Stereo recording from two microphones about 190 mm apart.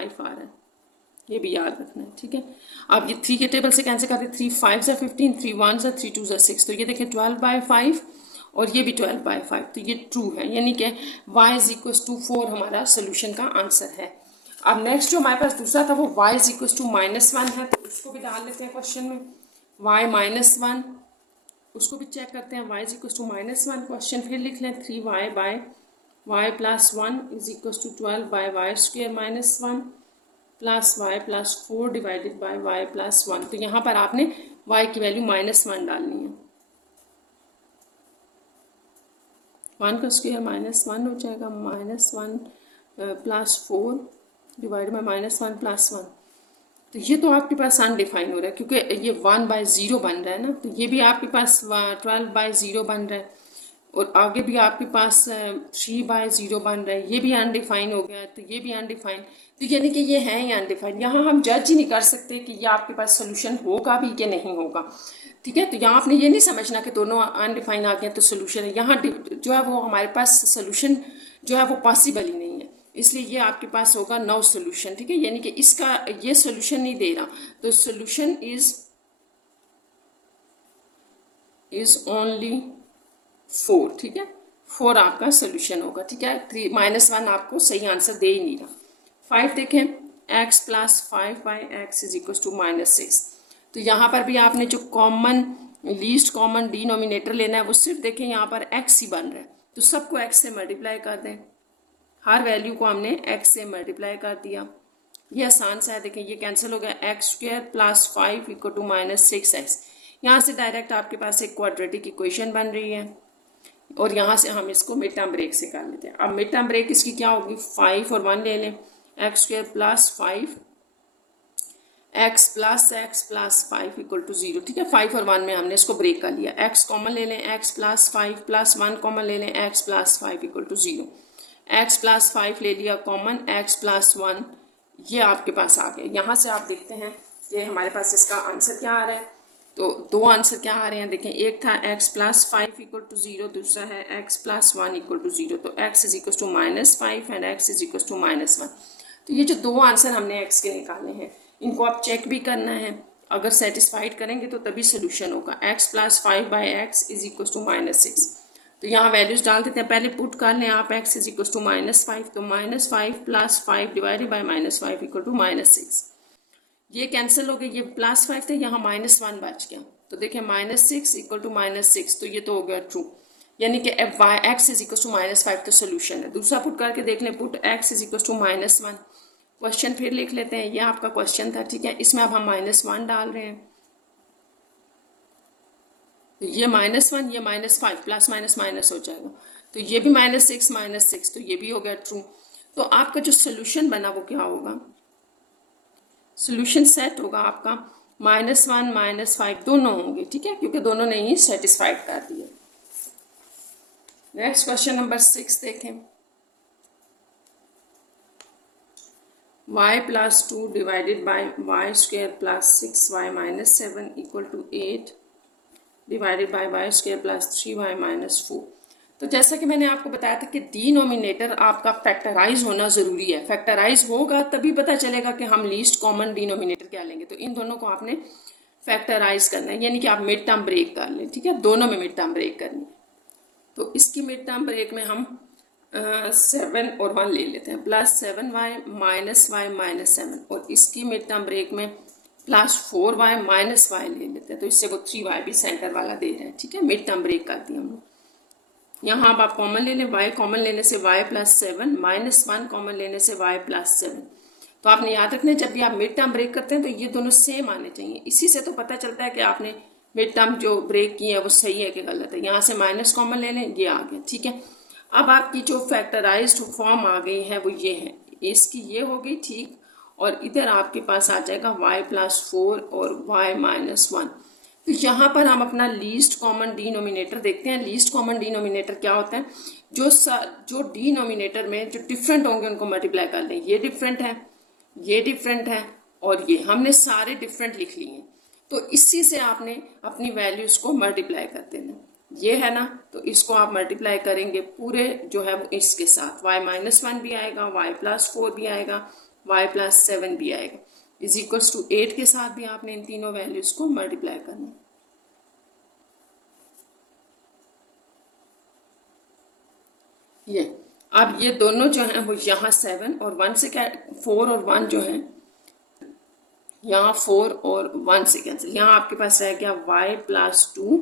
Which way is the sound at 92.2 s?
35° left (ahead or behind).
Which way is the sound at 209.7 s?
45° left (ahead or behind).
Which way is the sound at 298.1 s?
45° left (ahead or behind).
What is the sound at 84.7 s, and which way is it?
A woman's voice, 35° left (ahead or behind).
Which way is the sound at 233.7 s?
45° left (ahead or behind).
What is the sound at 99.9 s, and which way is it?
A woman's voice, 50° left (ahead or behind).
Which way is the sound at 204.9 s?
35° left (ahead or behind).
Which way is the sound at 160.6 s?
50° left (ahead or behind).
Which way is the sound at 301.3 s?
45° left (ahead or behind).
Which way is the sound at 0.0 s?
45° left (ahead or behind).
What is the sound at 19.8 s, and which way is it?
Speech, 30° left (ahead or behind).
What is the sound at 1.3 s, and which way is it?
Speech, 45° left (ahead or behind).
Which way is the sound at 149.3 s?
35° left (ahead or behind).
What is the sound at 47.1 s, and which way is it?
A woman's voice, 45° left (ahead or behind).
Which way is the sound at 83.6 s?
50° left (ahead or behind).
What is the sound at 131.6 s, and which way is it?
A woman's voice, 40° left (ahead or behind).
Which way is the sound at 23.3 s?
50° left (ahead or behind).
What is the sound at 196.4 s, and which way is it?
A woman's voice, 45° left (ahead or behind).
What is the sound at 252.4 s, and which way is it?
A woman's voice, 45° left (ahead or behind).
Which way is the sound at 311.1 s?
40° left (ahead or behind).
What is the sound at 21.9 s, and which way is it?
Speech, 45° left (ahead or behind).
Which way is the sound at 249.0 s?
45° left (ahead or behind).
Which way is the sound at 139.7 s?
40° left (ahead or behind).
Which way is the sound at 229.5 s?
45° left (ahead or behind).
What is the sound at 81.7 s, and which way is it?
A woman's voice, 40° left (ahead or behind).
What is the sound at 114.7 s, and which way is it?
A woman's voice, 45° left (ahead or behind).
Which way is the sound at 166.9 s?
45° left (ahead or behind).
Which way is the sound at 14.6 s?
25° left (ahead or behind).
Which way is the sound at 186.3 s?
45° left (ahead or behind).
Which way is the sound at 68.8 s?
35° left (ahead or behind).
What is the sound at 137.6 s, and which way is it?
A woman's voice, 20° left (ahead or behind).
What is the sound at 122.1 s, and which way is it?
A woman's voice, 35° left (ahead or behind).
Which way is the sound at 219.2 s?
35° left (ahead or behind).